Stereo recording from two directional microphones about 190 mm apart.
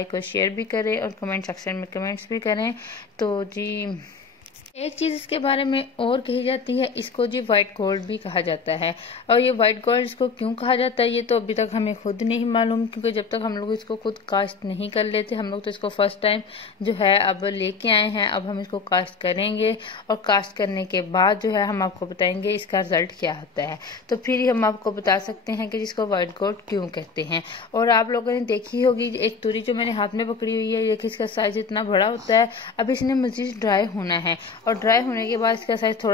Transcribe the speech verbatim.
Like और share भी करें और कमेंट सेक्शन में कमेंट्स भी करें। तो जी एक चीज़ इसके बारे में और कही जाती है, इसको जी वाइट गोल्ड भी कहा जाता है। और ये वाइट गोल्ड इसको क्यों कहा जाता है ये तो अभी तक हमें खुद नहीं मालूम, क्योंकि जब तक हम लोग इसको खुद कास्ट नहीं कर लेते, हम लोग तो इसको फर्स्ट टाइम जो है अब लेके आए हैं। अब हम इसको कास्ट करेंगे और कास्ट करने के बाद जो है हम आपको बताएंगे इसका रिजल्ट क्या होता है, तो फिर ही हम आपको बता सकते हैं कि जिसको वाइट गोल्ड क्यों कहते हैं। और आप लोगों ने देखी होगी एक तुरी जो मैंने हाथ में पकड़ी हुई है, देखिए इसका साइज इतना बड़ा होता है। अब इसने मजीद ड्राई होना है और ड्राई होने के बाद इसका साइज थोड़ा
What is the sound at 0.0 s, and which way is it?
A woman's voice, 20° left (ahead or behind).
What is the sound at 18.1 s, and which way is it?
A woman's voice, 25° left (ahead or behind).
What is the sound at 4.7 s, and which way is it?
A woman's voice, 35° left (ahead or behind).